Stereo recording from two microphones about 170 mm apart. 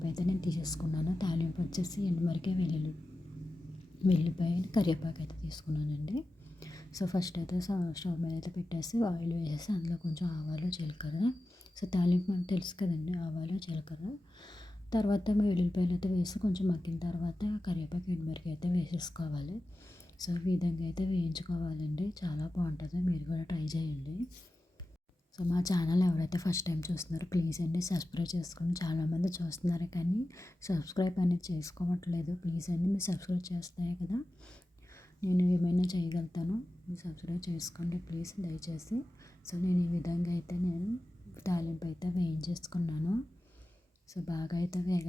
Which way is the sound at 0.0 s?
25° left (ahead or behind).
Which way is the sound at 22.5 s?
20° left (ahead or behind).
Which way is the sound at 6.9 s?
20° left (ahead or behind).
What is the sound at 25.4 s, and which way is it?
A woman's voice, 20° left (ahead or behind).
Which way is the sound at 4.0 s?
35° left (ahead or behind).